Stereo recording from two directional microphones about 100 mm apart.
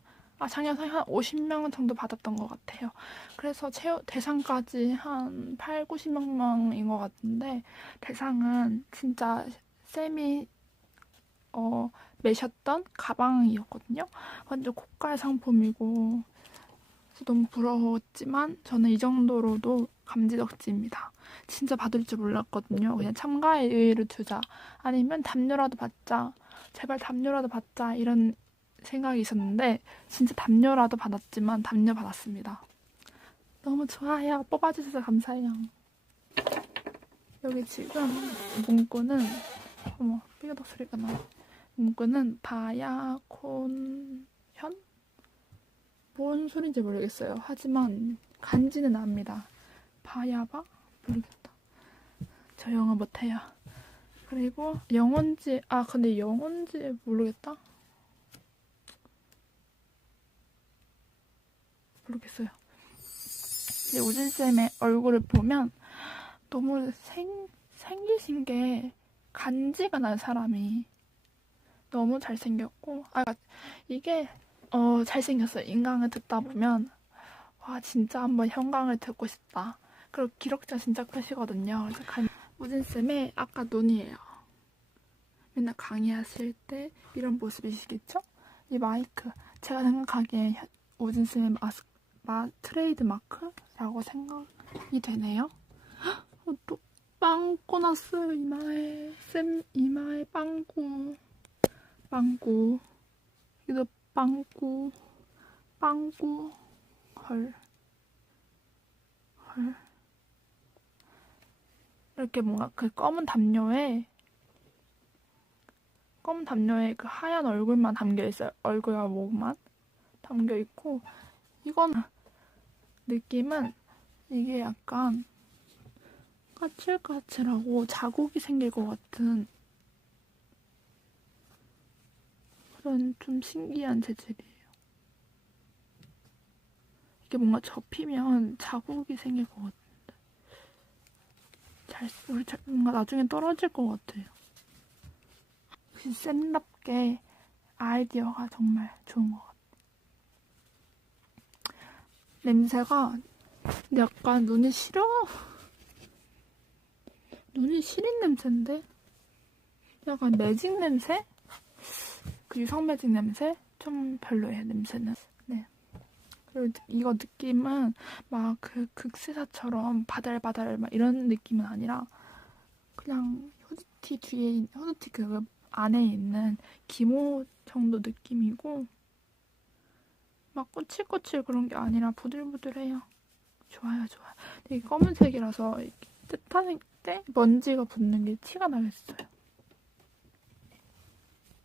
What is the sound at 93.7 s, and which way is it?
Speech, 40° right (ahead or behind).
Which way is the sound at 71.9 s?
10° right (ahead or behind).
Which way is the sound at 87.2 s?
30° right (ahead or behind).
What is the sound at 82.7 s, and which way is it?
Speech, 15° right (ahead or behind).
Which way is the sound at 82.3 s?
30° right (ahead or behind).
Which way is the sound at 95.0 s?
40° right (ahead or behind).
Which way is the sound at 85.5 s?
5° left (ahead or behind).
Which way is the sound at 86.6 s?
15° right (ahead or behind).